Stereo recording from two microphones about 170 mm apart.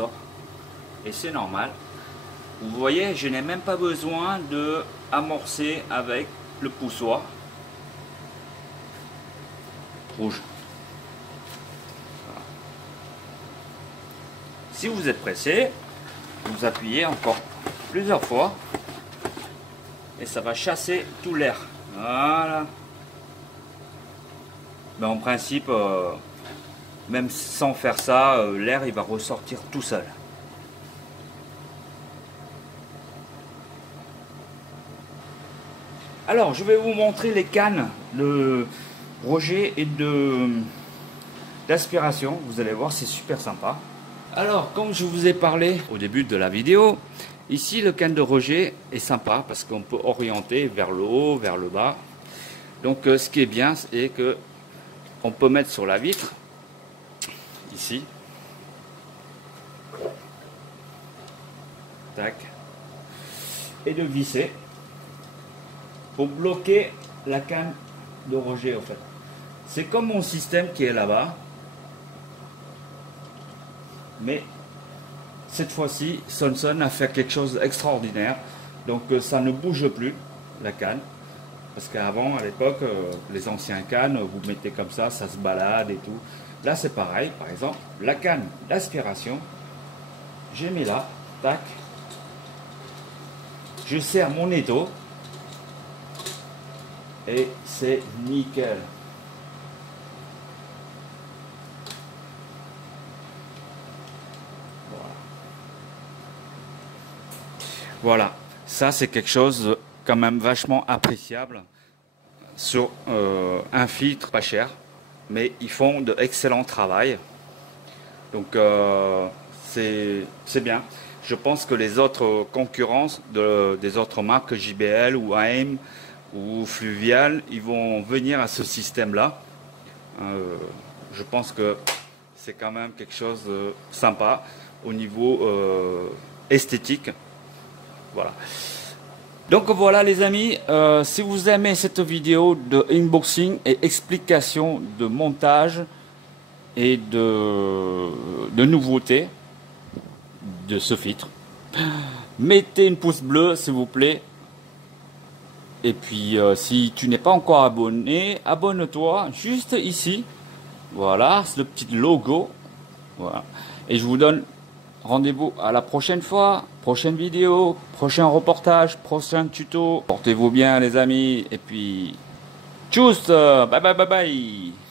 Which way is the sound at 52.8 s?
65° right (ahead or behind).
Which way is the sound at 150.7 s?
30° right (ahead or behind).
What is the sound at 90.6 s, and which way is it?
Speech, 40° right (ahead or behind).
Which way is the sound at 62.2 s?
60° right (ahead or behind).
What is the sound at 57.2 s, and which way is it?
Vehicle, 55° right (ahead or behind).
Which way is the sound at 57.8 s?
45° right (ahead or behind).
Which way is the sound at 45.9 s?
60° right (ahead or behind).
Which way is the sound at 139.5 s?
45° right (ahead or behind).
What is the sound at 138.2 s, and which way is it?
Speech, 70° right (ahead or behind).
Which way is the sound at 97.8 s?
45° right (ahead or behind).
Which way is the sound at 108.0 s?
60° right (ahead or behind).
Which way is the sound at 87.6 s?
55° right (ahead or behind).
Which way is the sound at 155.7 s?
30° right (ahead or behind).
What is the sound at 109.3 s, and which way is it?
Speech, 55° right (ahead or behind).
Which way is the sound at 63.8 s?
45° right (ahead or behind).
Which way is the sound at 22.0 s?
Centre (ahead or behind).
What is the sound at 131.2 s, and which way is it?
Speech, 65° right (ahead or behind).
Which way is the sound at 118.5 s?
70° right (ahead or behind).